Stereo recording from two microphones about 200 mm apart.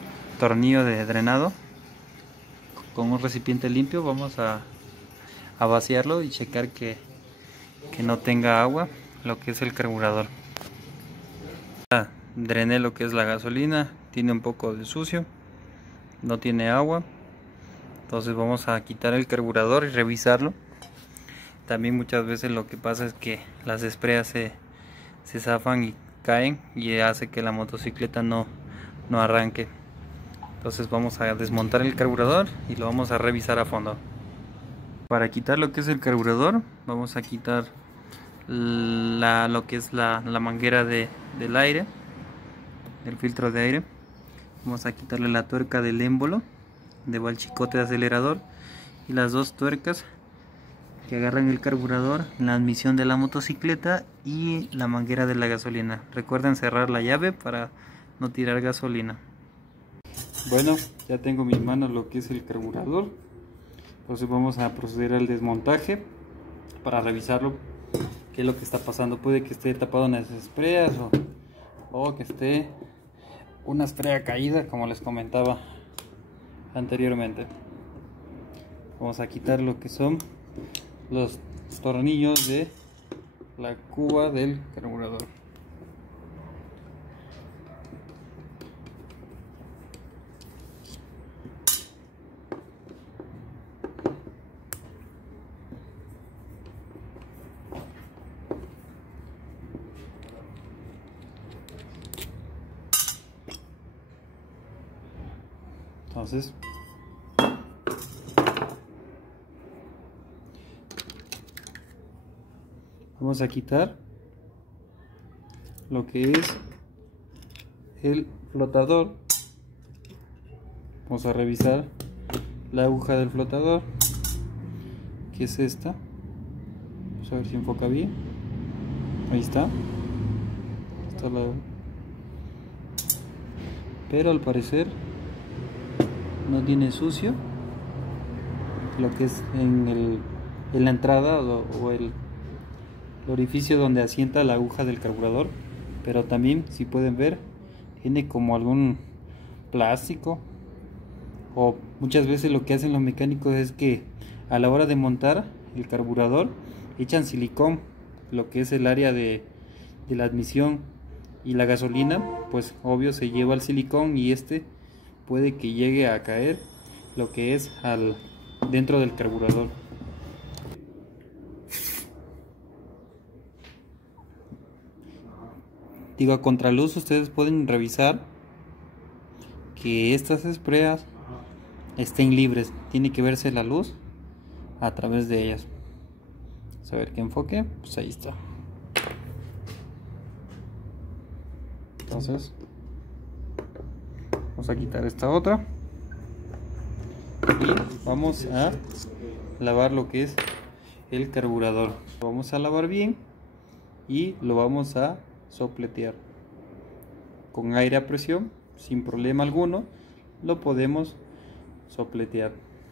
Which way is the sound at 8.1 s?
5° right (ahead or behind).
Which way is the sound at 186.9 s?
35° left (ahead or behind).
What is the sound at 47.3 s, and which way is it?
Speech, 10° right (ahead or behind).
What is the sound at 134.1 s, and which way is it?
Speech, 35° left (ahead or behind).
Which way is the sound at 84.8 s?
15° left (ahead or behind).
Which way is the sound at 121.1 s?
35° left (ahead or behind).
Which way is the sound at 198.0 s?
35° left (ahead or behind).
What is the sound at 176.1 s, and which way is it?
Speech, 35° left (ahead or behind).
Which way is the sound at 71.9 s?
35° left (ahead or behind).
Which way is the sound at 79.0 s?
40° left (ahead or behind).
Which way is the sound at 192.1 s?
25° left (ahead or behind).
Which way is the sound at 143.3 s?
25° left (ahead or behind).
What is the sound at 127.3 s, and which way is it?
Speech, 35° left (ahead or behind).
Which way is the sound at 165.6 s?
40° left (ahead or behind).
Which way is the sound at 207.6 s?
35° left (ahead or behind).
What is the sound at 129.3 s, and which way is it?
Speech, 35° left (ahead or behind).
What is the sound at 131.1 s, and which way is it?
Speech, 35° left (ahead or behind).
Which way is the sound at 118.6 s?
40° left (ahead or behind).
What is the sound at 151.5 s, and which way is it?
Speech, 35° left (ahead or behind).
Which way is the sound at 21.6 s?
10° right (ahead or behind).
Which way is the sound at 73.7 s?
15° left (ahead or behind).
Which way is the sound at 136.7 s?
25° left (ahead or behind).